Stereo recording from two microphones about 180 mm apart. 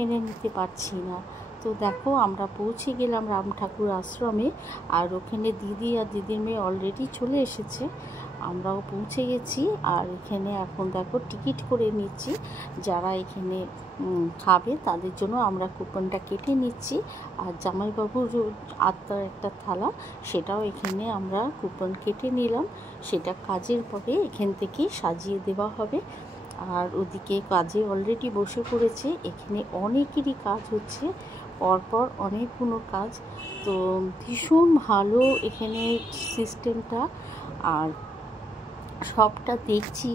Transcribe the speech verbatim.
মেনে নিতে পারছি না। তো দেখো আমরা পৌঁছে গেলাম রাম ঠাকুর আশ্রমে, আর ওখানে দিদি আর দিদির মেয়ে অলরেডি চলে এসেছে, আমরাও পৌঁছে গেছি। আর এখানে এখন দেখো টিকিট করে নিচ্ছি, যারা এখানে খাবে তাদের জন্য আমরা কুপনটা কেটে নিচ্ছি। আর জামাইবাবুর আত্মার একটা থালা, সেটাও এখানে আমরা কুপন কেটে নিলাম, সেটা কাজের পরে এখান থেকে সাজিয়ে দেওয়া হবে। আর ওদিকে কাজে অলরেডি বসে পড়েছে, এখানে অনেকেরই কাজ হচ্ছে, পরপর অনেকগুলো কাজ। তো ভীষণ ভালো এখানে সিস্টেমটা, আর সবটা দেখছি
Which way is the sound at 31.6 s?
10° left (ahead or behind).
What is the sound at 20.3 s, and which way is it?
Speech, 10° left (ahead or behind).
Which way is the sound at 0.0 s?
10° left (ahead or behind).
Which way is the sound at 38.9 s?
15° left (ahead or behind).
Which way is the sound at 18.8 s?
10° left (ahead or behind).